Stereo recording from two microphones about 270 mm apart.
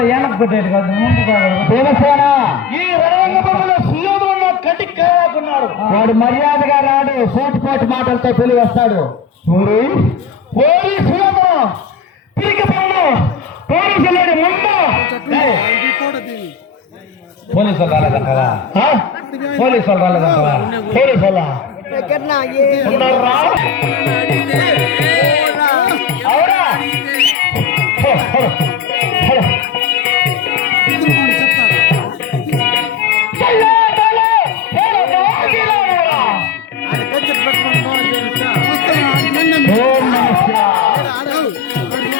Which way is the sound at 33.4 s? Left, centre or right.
Centre.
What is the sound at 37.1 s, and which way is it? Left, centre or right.
Music, left.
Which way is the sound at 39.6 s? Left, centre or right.
Centre.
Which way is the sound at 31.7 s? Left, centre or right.
Centre.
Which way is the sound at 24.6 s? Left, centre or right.
Left.